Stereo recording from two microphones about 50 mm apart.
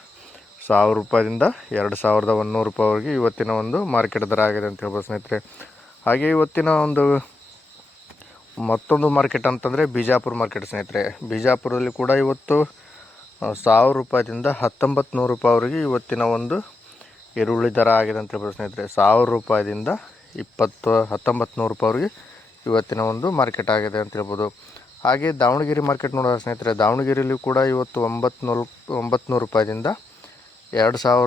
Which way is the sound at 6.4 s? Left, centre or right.
Left.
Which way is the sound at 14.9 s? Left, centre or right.
Left.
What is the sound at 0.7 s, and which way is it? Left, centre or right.
Speech, centre.